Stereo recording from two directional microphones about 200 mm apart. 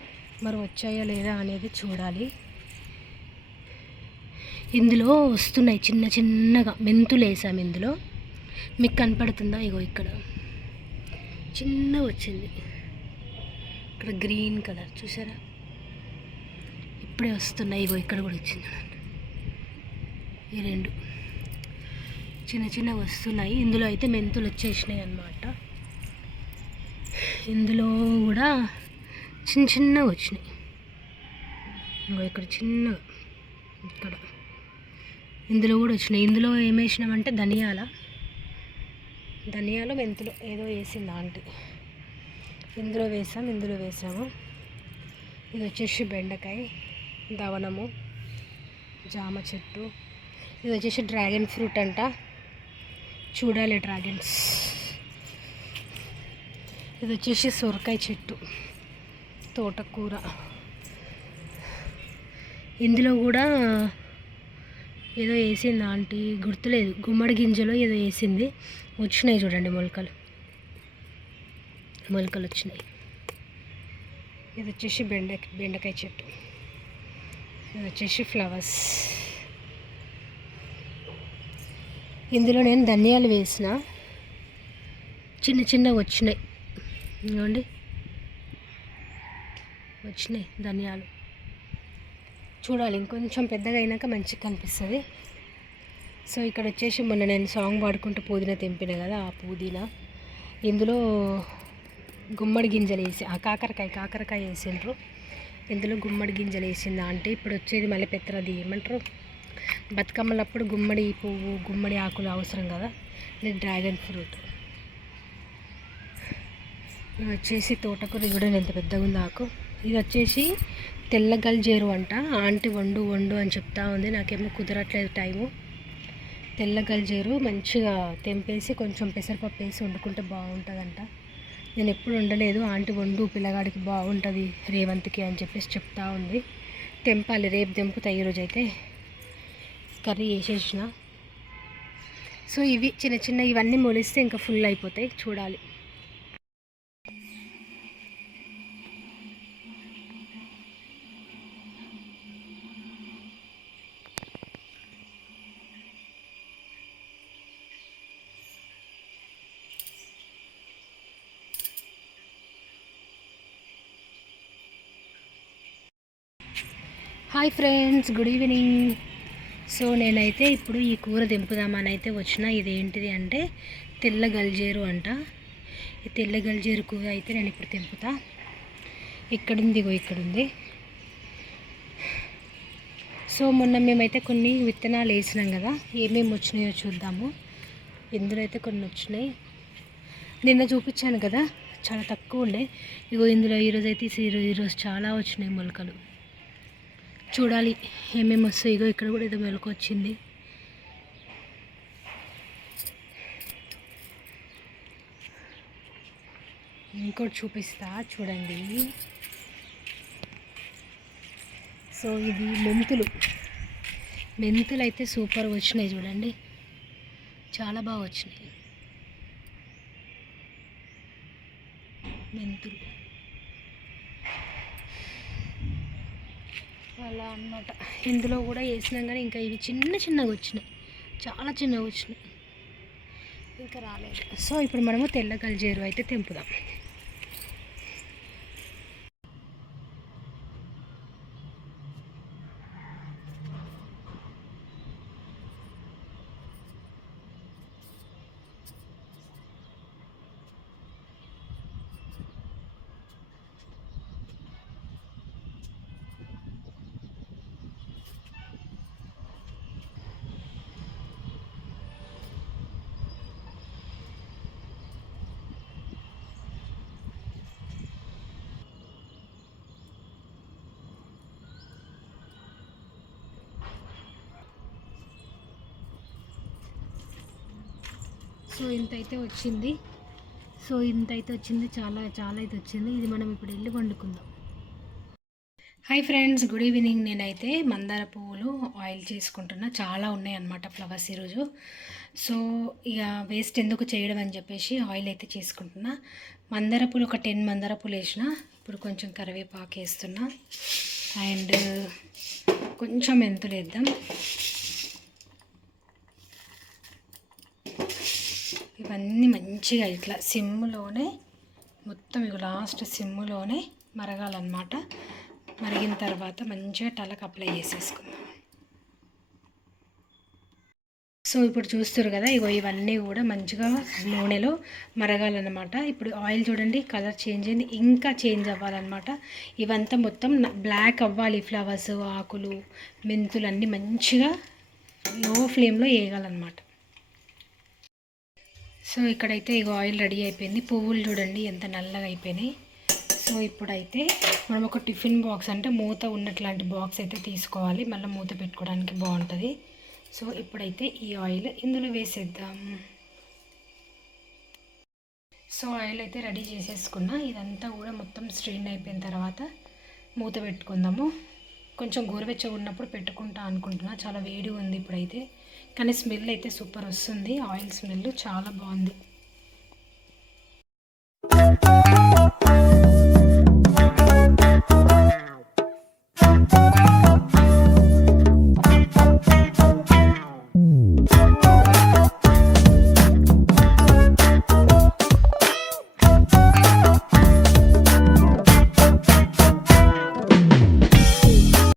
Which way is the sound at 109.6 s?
Centre (ahead or behind).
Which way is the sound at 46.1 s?
Centre (ahead or behind).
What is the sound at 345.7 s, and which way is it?
A woman's voice, 5° right (ahead or behind).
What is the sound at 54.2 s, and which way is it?
Speech, 15° left (ahead or behind).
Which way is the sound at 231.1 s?
5° left (ahead or behind).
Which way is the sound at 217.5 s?
Centre (ahead or behind).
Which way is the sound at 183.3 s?
10° left (ahead or behind).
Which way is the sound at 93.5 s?
10° left (ahead or behind).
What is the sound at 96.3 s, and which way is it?
Speech, 10° left (ahead or behind).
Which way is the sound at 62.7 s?
15° left (ahead or behind).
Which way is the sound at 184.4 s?
10° left (ahead or behind).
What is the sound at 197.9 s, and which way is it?
Speech, 10° left (ahead or behind).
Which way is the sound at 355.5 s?
5° right (ahead or behind).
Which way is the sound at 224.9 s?
Centre (ahead or behind).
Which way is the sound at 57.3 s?
5° right (ahead or behind).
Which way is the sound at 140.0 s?
10° left (ahead or behind).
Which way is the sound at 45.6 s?
Centre (ahead or behind).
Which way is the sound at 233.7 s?
Centre (ahead or behind).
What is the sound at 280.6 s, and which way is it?
A woman's voice, centre (ahead or behind).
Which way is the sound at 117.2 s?
10° left (ahead or behind).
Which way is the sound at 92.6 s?
5° right (ahead or behind).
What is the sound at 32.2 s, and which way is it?
A woman's voice, 5° right (ahead or behind).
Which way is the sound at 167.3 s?
15° left (ahead or behind).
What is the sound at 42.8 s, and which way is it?
A woman's voice, centre (ahead or behind).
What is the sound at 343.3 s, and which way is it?
Speech, 15° right (ahead or behind).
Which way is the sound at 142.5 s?
5° left (ahead or behind).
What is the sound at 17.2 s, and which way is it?
A woman's voice, 5° left (ahead or behind).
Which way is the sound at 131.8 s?
15° left (ahead or behind).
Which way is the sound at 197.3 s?
Centre (ahead or behind).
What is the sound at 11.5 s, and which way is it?
A woman's voice, centre (ahead or behind).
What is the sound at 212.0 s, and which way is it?
Speech, 10° right (ahead or behind).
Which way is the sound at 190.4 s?
15° left (ahead or behind).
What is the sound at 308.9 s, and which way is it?
Speech, centre (ahead or behind).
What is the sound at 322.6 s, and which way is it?
Speech, centre (ahead or behind).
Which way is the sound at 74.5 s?
5° left (ahead or behind).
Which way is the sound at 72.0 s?
5° left (ahead or behind).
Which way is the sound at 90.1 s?
Centre (ahead or behind).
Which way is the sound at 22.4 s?
Centre (ahead or behind).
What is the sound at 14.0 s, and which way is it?
A woman's voice, centre (ahead or behind).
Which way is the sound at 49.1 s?
15° left (ahead or behind).